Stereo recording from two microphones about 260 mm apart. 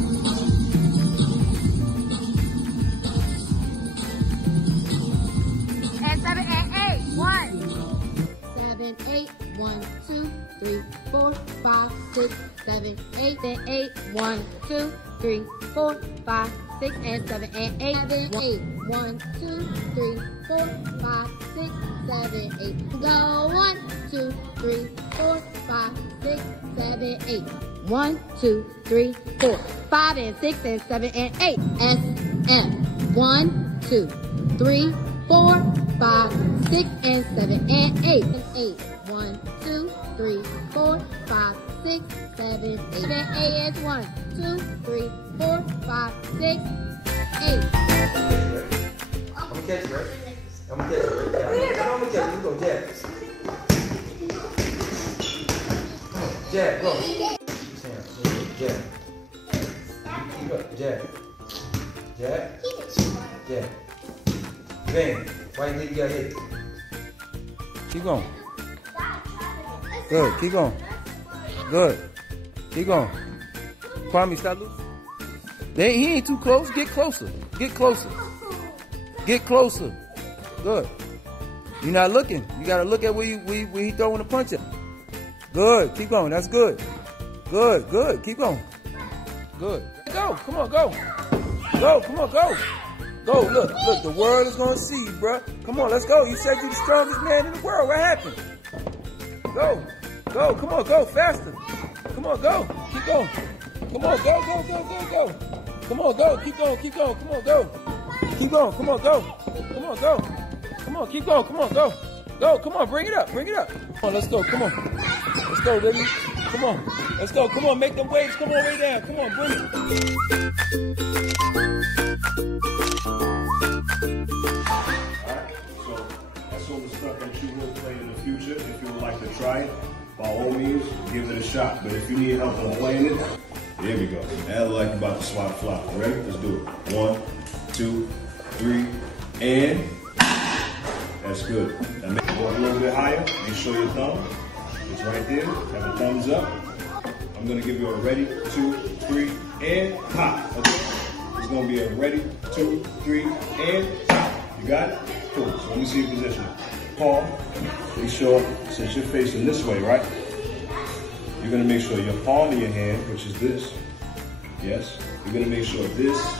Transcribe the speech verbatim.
seven, eight, eight, one. Seven, eight, one, two, three, four, five, six, seven, eight, and eight, one, two, three, four, five, six, and seven, and eight, seven, eight, one, two, three, four, five, six, seven, eight. Go one, two, three, four, five, six, seven, eight. One, two, three, four, five, and six, and seven, and eight. S M. One, two, three, four, five, six, and seven, and eight. And eight. One, two, three, four, five, six, seven, eight. And eight is one, two, three, four, five, six, eight. I'm gonna catch it, right? I'm gonna catch it, right? I'm gonna catch it. Let's go, Jack. Jack, go. Jack. Keep up, Jack. Jack. Jack. Bang. Why you think you got hit? Keep going. Good. Keep going. Good. Keep going. Kwame, stop loose. They, he ain't too close. Get closer. Get closer. Get closer. Good. You're not looking. You got to look at where, you, where, you, where he throwing the punch at. Good. Keep going. That's good. Good. Good. Keep going. Good. Go. Come on. Go. Go. Come on. Go. Go. Look. Look. The world is going to see you, bro. Come on. Let's go. You said you're the strongest man in the world. What happened? Go. Go. Come on. Go. Faster. Come on. Go. Keep going. Come on. Go. Go. Go. Go. Go. Come on. Go. Keep going. Keep going. Come on. Go. Keep going. Come on. Go. Come on. Go. Come on. Keep going. Come on. Go. Go. Come on. Bring it up. Bring it up. Come on. Let's go. Come on. Let's go, baby. Come on. Let's go. Come on. Make them waves. Come on. Way down. Come on. Bring it. Alright. So that's all the stuff that you will play in the future. If you would like to try it, by all means, give it a shot. But if you need help on playing it, here we go. Now like about to swap flop. Ready? Let's do it. One, two, three, and that's good. Now make it go a little bit higher. Make sure your thumb is right there. Have a thumbs up. I'm gonna give you a ready, two, three, and hop. Okay? It's gonna be a ready, two, three, and hop. You got it? Cool. So let me see your position. Paul, make sure, since you're facing this way, right? You're gonna make sure your palm of your hand, which is this, yes, you're gonna make sure this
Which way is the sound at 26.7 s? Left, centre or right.
Centre.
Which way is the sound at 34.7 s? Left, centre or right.
Centre.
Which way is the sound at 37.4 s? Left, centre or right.
Centre.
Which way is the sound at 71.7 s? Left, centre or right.
Centre.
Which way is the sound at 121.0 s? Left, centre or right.
Centre.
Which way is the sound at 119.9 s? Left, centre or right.
Centre.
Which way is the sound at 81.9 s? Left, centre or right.
Centre.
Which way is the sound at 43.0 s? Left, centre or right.
Centre.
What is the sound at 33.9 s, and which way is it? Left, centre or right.
Music, centre.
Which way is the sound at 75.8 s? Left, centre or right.
Centre.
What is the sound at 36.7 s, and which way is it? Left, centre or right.
A child's voice, centre.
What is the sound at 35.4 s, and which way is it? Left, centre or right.
Music, right.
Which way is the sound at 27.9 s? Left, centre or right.
Centre.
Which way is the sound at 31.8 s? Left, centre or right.
Centre.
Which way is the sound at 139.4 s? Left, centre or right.
Centre.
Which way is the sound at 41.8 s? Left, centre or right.
Centre.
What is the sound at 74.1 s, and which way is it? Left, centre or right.
Speech, centre.